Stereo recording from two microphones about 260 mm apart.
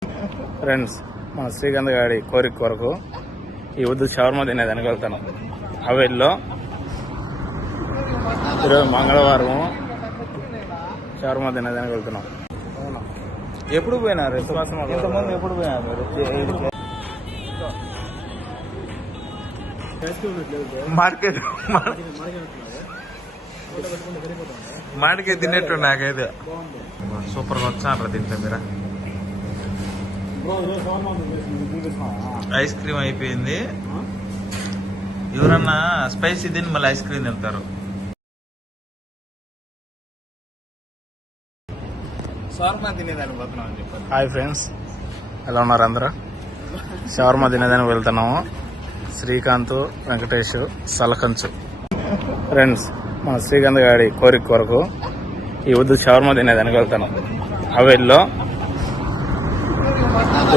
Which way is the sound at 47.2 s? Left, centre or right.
Centre.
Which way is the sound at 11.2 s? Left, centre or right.
Centre.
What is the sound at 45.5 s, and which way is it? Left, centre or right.
Speech, centre.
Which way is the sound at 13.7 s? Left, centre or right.
Centre.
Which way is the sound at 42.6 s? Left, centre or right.
Centre.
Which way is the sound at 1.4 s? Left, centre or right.
Centre.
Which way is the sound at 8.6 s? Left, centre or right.
Centre.